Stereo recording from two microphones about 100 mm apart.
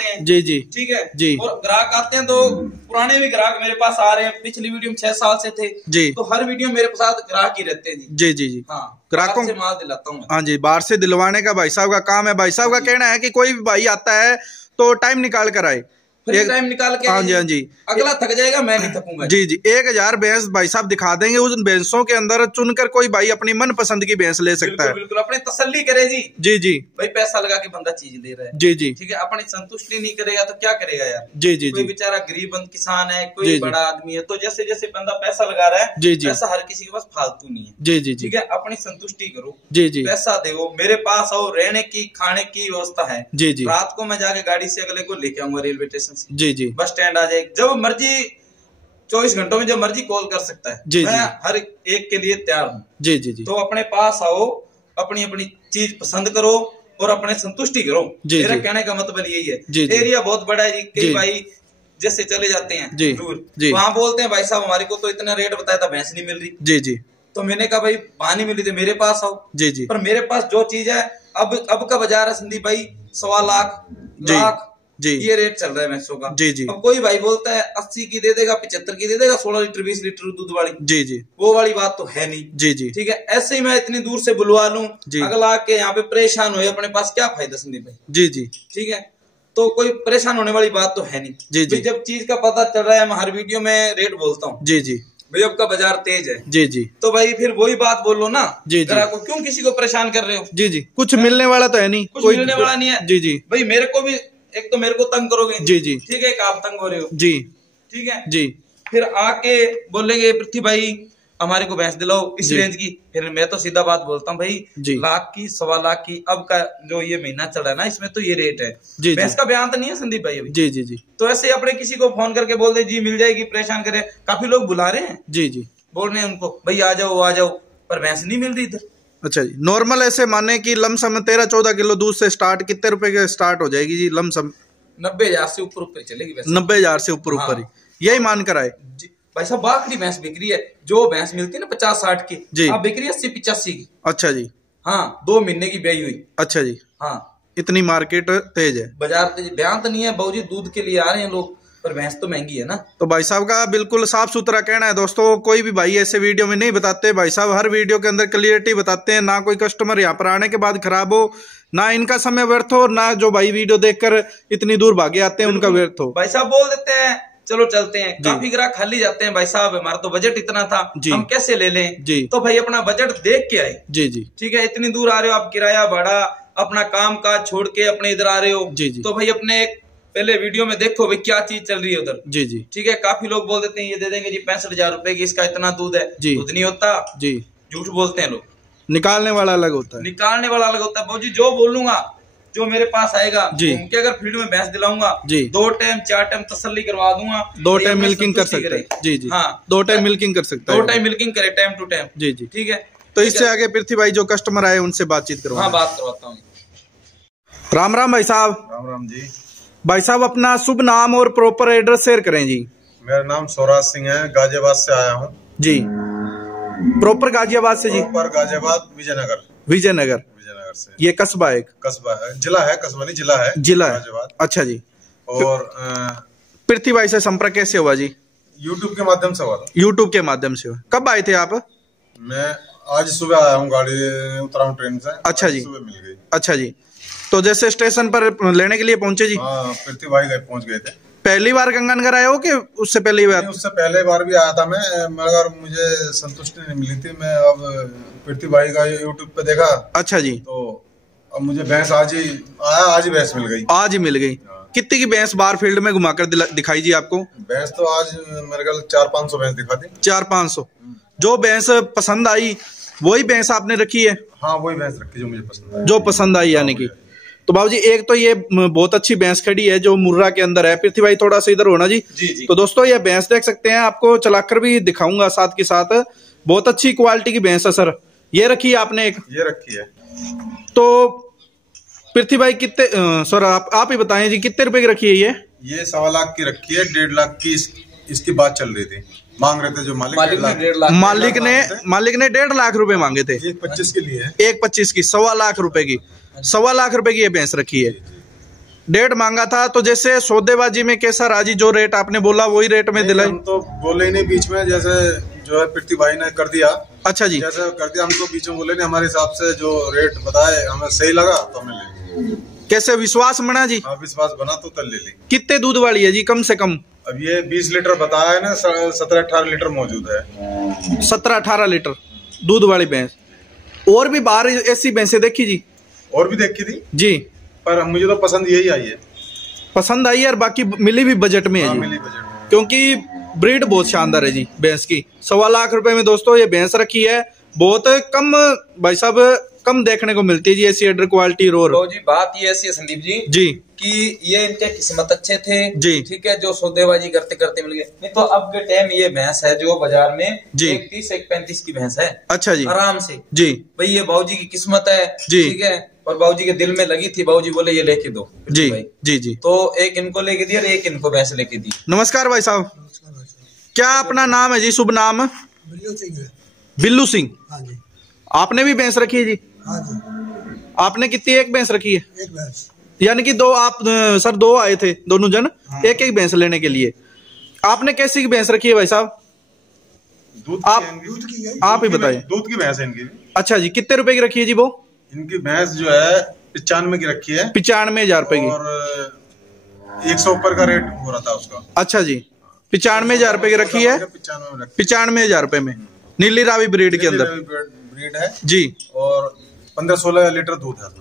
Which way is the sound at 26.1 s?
5° left (ahead or behind).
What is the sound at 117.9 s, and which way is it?
A man's voice, 20° left (ahead or behind).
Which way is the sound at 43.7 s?
25° left (ahead or behind).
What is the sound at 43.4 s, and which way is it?
A man's voice, 10° left (ahead or behind).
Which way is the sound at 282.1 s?
10° left (ahead or behind).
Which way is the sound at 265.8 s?
Centre (ahead or behind).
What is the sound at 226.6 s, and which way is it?
Speech, 10° left (ahead or behind).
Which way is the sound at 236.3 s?
5° left (ahead or behind).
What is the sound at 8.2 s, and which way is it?
A man's voice, 5° left (ahead or behind).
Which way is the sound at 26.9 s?
30° left (ahead or behind).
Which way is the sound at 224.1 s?
5° left (ahead or behind).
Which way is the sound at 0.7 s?
30° right (ahead or behind).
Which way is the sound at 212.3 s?
20° left (ahead or behind).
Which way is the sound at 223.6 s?
20° left (ahead or behind).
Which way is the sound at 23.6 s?
Centre (ahead or behind).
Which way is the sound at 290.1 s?
40° left (ahead or behind).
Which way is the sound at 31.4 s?
10° left (ahead or behind).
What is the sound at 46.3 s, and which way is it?
A man's voice, 10° left (ahead or behind).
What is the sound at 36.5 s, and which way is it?
A man's voice, 25° left (ahead or behind).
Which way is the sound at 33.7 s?
30° left (ahead or behind).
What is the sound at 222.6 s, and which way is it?
Speech, 5° left (ahead or behind).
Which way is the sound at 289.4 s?
35° right (ahead or behind).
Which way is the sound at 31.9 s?
35° left (ahead or behind).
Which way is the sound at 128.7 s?
10° left (ahead or behind).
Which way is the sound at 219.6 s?
15° left (ahead or behind).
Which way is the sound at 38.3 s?
20° left (ahead or behind).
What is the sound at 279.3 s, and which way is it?
Speech, 20° left (ahead or behind).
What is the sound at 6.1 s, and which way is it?
A man's voice, 15° left (ahead or behind).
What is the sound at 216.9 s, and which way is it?
A man's voice, 20° left (ahead or behind).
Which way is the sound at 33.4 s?
10° left (ahead or behind).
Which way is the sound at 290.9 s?
Centre (ahead or behind).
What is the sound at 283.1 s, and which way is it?
Speech, 15° left (ahead or behind).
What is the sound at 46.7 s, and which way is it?
A man's voice, 25° left (ahead or behind).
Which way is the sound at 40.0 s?
30° left (ahead or behind).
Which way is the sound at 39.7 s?
10° left (ahead or behind).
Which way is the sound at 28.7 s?
10° left (ahead or behind).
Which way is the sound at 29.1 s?
25° left (ahead or behind).